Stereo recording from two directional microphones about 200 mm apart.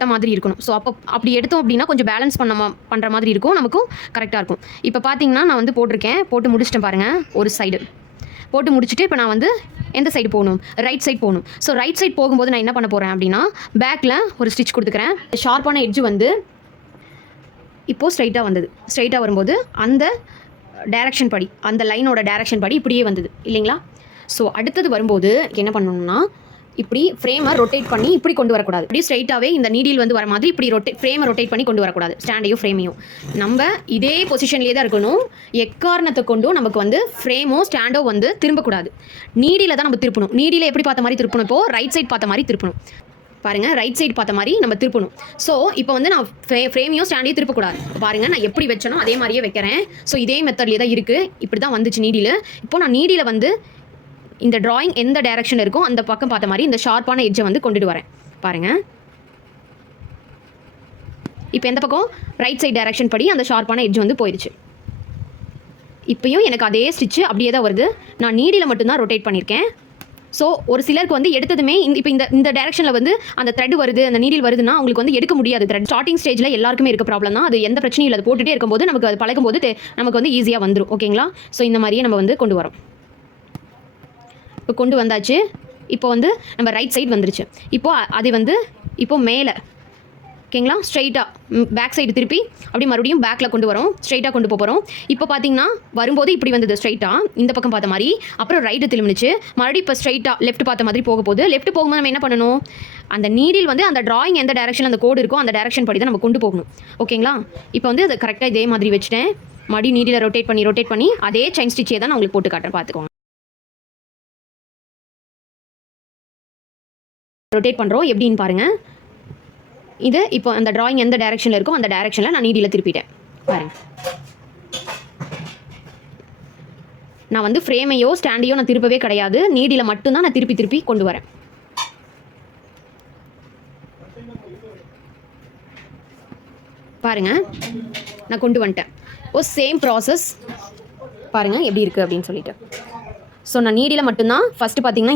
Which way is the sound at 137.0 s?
35° left (ahead or behind).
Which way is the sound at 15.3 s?
20° left (ahead or behind).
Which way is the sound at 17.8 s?
40° left (ahead or behind).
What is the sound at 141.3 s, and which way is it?
A woman's voice, 20° left (ahead or behind).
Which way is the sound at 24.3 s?
40° left (ahead or behind).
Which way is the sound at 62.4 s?
40° left (ahead or behind).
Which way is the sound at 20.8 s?
40° left (ahead or behind).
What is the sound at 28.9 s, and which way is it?
A woman's voice, 35° left (ahead or behind).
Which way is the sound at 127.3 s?
30° left (ahead or behind).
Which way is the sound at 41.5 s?
45° left (ahead or behind).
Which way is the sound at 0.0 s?
55° left (ahead or behind).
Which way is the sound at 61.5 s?
35° left (ahead or behind).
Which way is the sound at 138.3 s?
40° left (ahead or behind).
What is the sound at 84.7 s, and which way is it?
A woman's voice, 30° left (ahead or behind).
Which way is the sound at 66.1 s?
35° left (ahead or behind).